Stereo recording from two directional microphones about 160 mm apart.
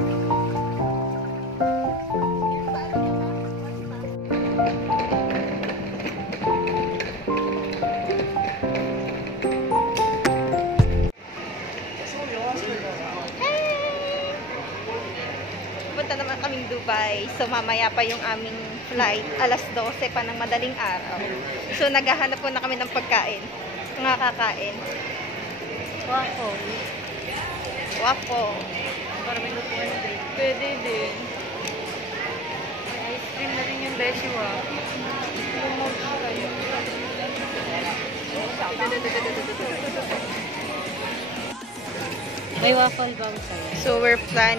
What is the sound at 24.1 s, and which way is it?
Speech, 10° left (ahead or behind).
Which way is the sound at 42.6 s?
40° right (ahead or behind).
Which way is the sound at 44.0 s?
5° left (ahead or behind).